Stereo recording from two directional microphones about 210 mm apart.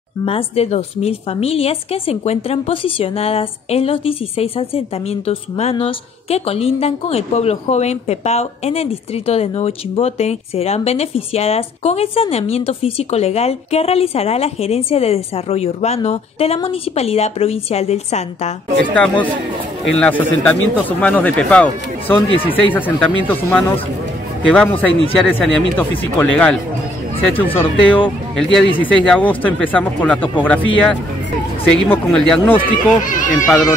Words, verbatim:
Más de dos mil familias que se encuentran posicionadas en los dieciséis asentamientos humanos que colindan con el pueblo joven Pepao en el distrito de Nuevo Chimbote serán beneficiadas con el saneamiento físico legal que realizará la Gerencia de Desarrollo Urbano de la Municipalidad Provincial del Santa. Estamos en los asentamientos humanos de Pepao. Son dieciséis asentamientos humanos que vamos a iniciar el saneamiento físico legal. Se ha hecho un sorteo, el día dieciséis de agosto empezamos con la topografía, seguimos con el diagnóstico, empadronamiento.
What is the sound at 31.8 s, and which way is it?
Speech, 5° left (ahead or behind).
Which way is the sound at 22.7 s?
10° left (ahead or behind).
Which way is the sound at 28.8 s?
10° left (ahead or behind).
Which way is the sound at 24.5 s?
5° left (ahead or behind).